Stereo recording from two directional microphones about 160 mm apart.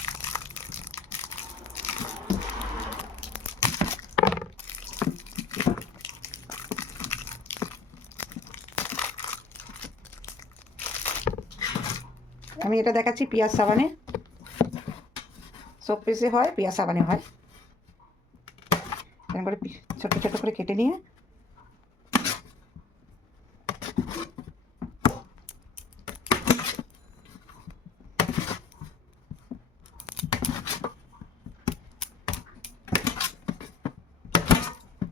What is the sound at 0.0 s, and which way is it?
Crushing, 15° left (ahead or behind).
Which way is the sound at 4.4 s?
15° left (ahead or behind).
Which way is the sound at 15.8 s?
20° right (ahead or behind).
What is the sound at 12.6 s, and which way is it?
Speech, 25° right (ahead or behind).